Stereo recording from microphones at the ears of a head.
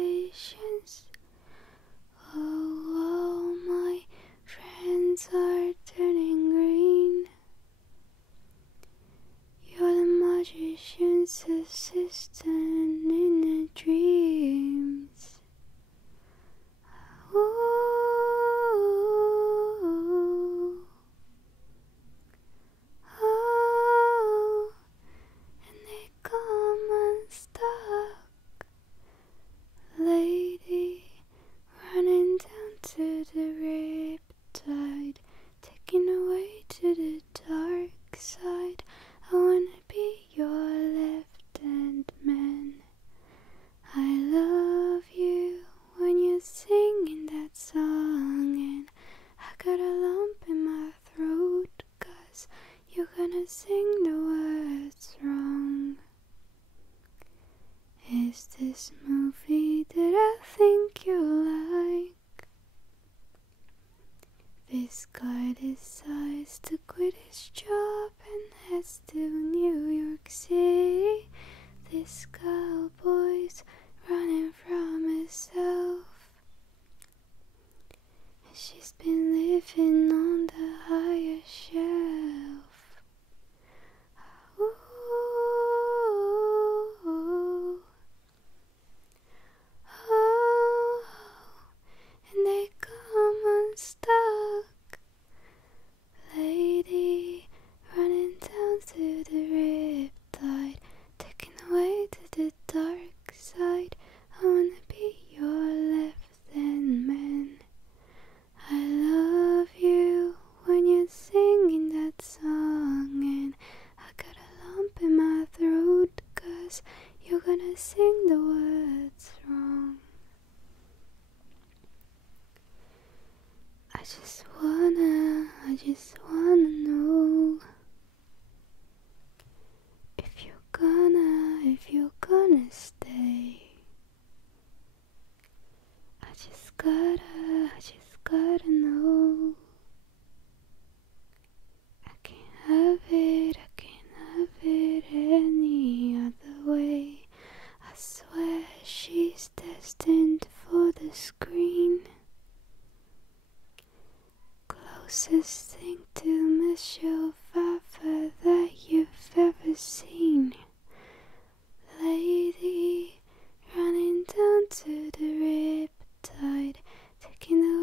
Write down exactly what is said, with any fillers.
patience. Oh, all my friends are turning green. You're the magician's assistant in the dreams. Ooh, oh, and they come unstuck, lady, running down to the riptide, taken away to the dark side. I wanna be your left-hand man. I love you when you're singing that song, and I got a lump in my throat, 'cause you're gonna sing the words wrong. Is this movie that I think you like? This guy decides to quit his job and heads to New York City. This cowboy's running from himself. She's been living on the higher shelf. Ooh, oh, and they come unstuck, lady, running down to the riptide, taken away to the dark side. I wanna be your left-hand man. I love you when you're singing that song, and I got a lump in my throat, 'cause you're gonna sing the words wrong. I just wanna, I just wanna know if you're gonna, if you're gonna stay. I just gotta, I just gotta know. I can't have it, I can't have it any other way. I swear she's destined for the screen. Closest thing to Michelle Pfeiffer that you've ever seen. Lady, running down to the riptide, taking the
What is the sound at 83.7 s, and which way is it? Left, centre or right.
Music, centre.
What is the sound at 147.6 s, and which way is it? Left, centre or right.
Whispering, centre.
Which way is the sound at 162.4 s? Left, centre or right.
Centre.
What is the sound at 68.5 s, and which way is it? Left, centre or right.
Lullaby, centre.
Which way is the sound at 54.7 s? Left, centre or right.
Right.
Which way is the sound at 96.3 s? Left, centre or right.
Left.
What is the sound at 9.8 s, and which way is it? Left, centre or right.
Lullaby, centre.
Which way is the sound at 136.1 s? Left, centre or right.
Right.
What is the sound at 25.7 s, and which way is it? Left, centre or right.
Lullaby, left.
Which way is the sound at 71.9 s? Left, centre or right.
Left.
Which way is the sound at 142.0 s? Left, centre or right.
Right.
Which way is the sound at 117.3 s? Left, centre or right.
Left.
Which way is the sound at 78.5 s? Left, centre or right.
Right.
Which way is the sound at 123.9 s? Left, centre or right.
Right.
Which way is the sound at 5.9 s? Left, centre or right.
Left.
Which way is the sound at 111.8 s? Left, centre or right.
Centre.